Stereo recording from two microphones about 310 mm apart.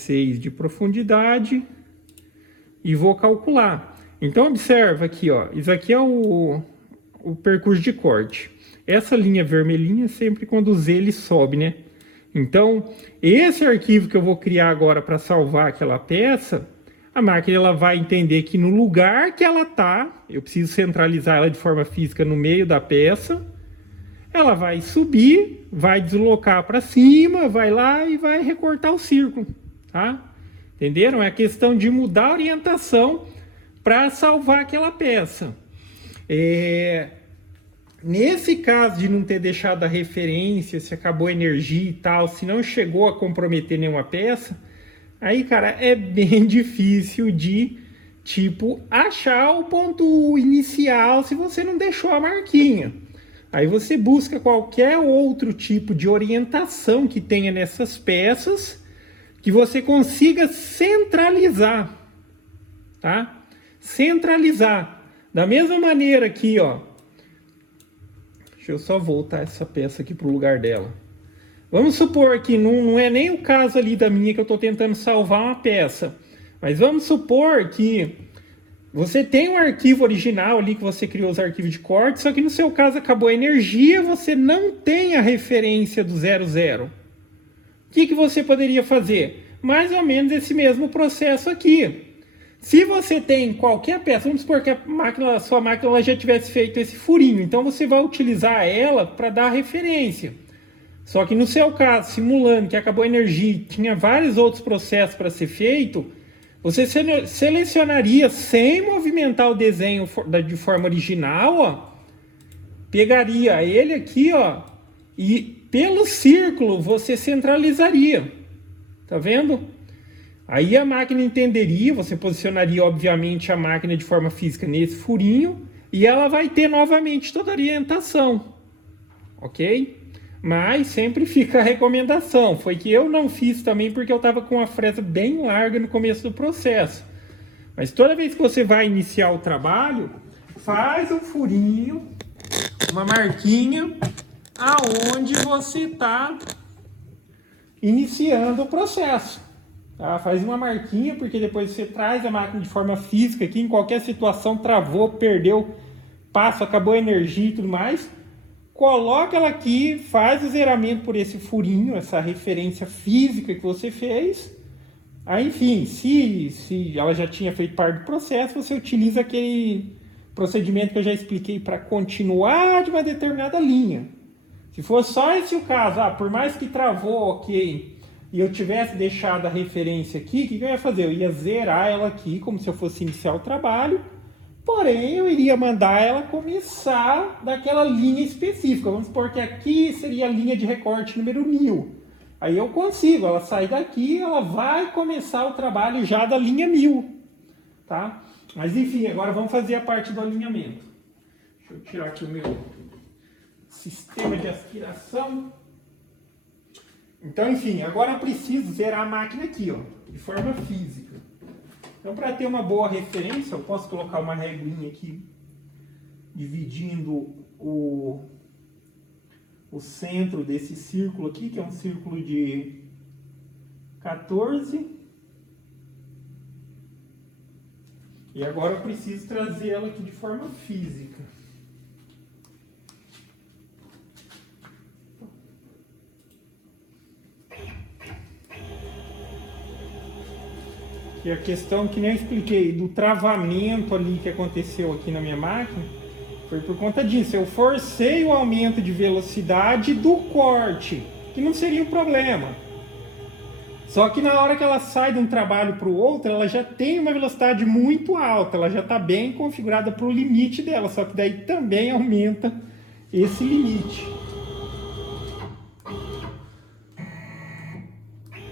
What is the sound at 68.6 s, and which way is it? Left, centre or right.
Speech, right.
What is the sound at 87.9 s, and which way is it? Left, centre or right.
A man's voice, right.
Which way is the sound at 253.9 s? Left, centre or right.
Right.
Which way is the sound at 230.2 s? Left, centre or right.
Right.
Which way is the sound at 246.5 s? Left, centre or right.
Right.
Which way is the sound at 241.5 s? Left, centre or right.
Right.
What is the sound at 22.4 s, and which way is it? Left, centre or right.
Speech, right.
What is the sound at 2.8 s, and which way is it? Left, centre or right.
A man's voice, right.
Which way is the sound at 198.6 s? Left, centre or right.
Centre.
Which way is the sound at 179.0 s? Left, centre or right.
Centre.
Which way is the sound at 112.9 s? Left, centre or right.
Right.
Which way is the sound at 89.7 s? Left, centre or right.
Right.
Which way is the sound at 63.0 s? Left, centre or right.
Right.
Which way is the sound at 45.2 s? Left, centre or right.
Right.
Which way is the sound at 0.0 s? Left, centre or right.
Right.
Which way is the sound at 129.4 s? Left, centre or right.
Right.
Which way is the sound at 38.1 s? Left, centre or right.
Right.